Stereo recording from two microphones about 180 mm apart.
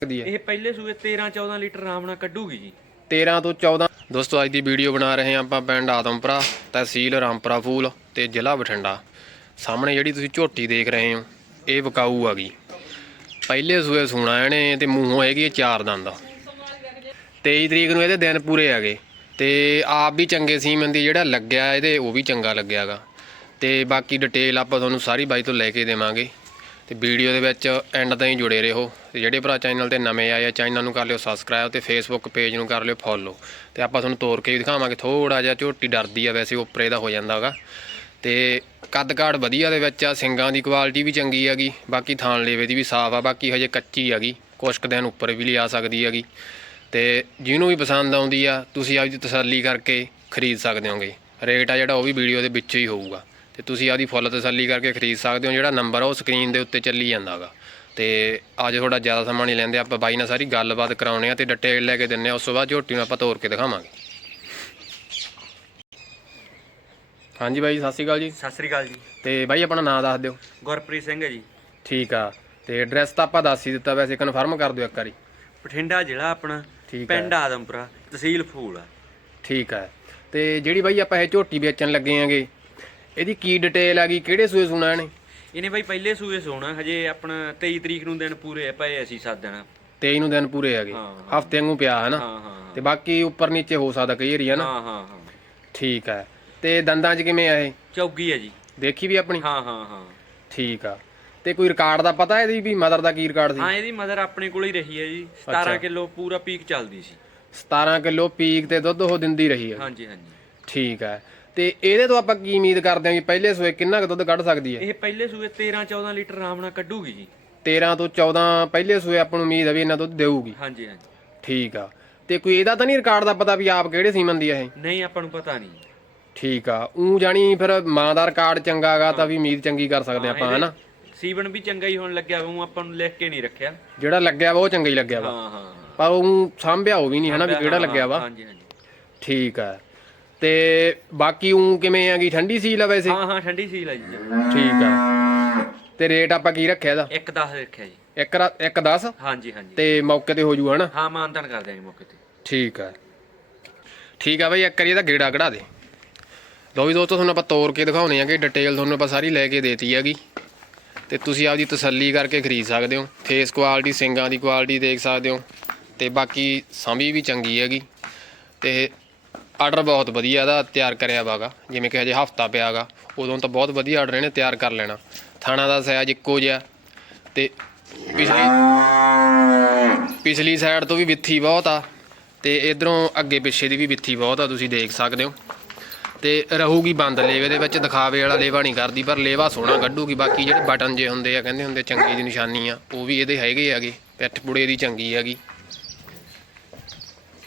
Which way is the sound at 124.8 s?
10° right (ahead or behind).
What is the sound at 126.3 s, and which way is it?
Speech, 10° left (ahead or behind).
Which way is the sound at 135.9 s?
5° left (ahead or behind).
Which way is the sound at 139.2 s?
10° left (ahead or behind).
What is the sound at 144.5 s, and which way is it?
Speech, 5° left (ahead or behind).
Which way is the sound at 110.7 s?
10° left (ahead or behind).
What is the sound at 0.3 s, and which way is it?
Speech, 10° right (ahead or behind).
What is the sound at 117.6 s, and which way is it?
Speech, 10° left (ahead or behind).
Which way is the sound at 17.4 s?
Centre (ahead or behind).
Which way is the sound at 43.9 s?
Centre (ahead or behind).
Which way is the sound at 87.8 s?
5° right (ahead or behind).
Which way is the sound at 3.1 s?
10° left (ahead or behind).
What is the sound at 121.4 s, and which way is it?
Speech, 10° left (ahead or behind).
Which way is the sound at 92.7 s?
5° left (ahead or behind).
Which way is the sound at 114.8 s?
15° right (ahead or behind).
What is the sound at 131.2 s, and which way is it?
Speech, 10° right (ahead or behind).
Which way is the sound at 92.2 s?
10° right (ahead or behind).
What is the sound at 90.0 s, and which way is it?
A man's voice, 10° left (ahead or behind).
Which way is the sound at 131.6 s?
10° right (ahead or behind).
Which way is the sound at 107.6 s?
10° left (ahead or behind).